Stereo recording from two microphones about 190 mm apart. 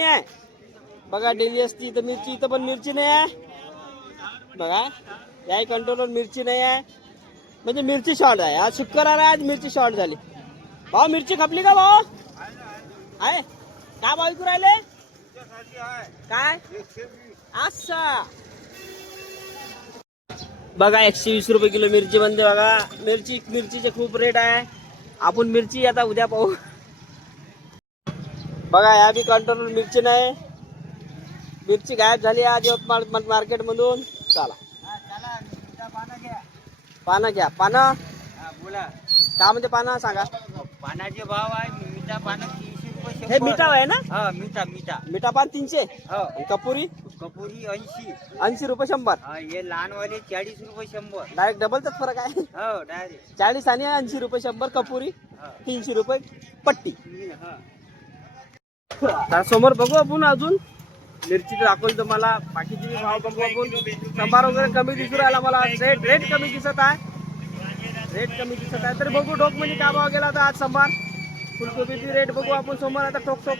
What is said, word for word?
आहे बघा. डेली असती तर मिरची, इथं पण मिरची नाही आहे बघा. याही कंट्रोलवर मिरची नाही आहे, म्हणजे मिरची शॉर्ट आहे. आज शुक्रवार आहे, आज मिरची शॉर्ट झाली. भाऊ मिरची खपली का भाऊ? आहे काय भाव विकू राहिले काय? असा बघा एकशे वीस रुपये किलो मिरची बनते बघा. मिरची मिरचीचे खूप रेट आहे. आपण मिरची आता उद्या पाहू बघा. या बी कंट्रोलवर मिरची नाही, मिरची गायब झाली आज यवतमाळ मार्केट मधून. चला पानं घ्या. पानं बोला काय म्हणते पानं सांगा. पानाचे भाव आहे मिठा पानं तीनशे रुपये. हे मिठा आहे ना? हा मिठा मिठा मिठा पान तीनशे. कपुरी कपुरी ऐंशी ऐंशी रुपये शंभर. हे लहान वाले चाळीस रुपये शंभर. डायरेक्ट डबलचाच फरक आहे. हो डायरेक्ट चाळीस आणि ऐंशी रुपये शंभर. कपुरी तीनशे रुपये पट्टी. समोर बघू आपण अजून मिरची तर दाखवली तुम्हाला. बाकीचे भाव बघू आपण. संभार वगैरे कमी दिसू राहिला मला. रेट रेट कमी दिसत आहे, रेट कमी दिसत आहे. तर बघू ठोक म्हणजे काय भाव गेला आता आज संभार. फुलकोबीची रेट बघू आपण समोर. आता ठोक ठोक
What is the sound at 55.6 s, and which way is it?
Speech, 20° left (ahead or behind).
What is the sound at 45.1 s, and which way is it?
Speech, 15° left (ahead or behind).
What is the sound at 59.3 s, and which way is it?
Speech, 10° left (ahead or behind).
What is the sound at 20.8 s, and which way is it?
A man's voice, 30° left (ahead or behind).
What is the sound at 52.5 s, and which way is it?
Speech, 5° left (ahead or behind).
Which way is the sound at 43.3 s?
15° left (ahead or behind).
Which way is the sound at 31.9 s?
20° left (ahead or behind).